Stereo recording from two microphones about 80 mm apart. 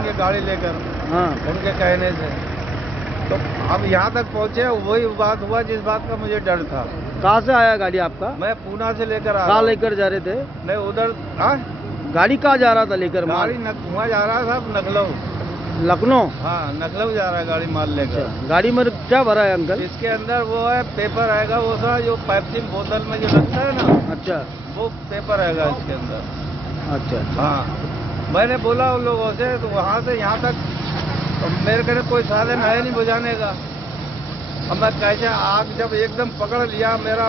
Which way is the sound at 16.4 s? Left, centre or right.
Right.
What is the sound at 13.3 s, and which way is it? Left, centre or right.
Speech, right.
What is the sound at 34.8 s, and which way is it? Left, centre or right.
Speech, right.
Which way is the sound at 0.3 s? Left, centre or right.
Right.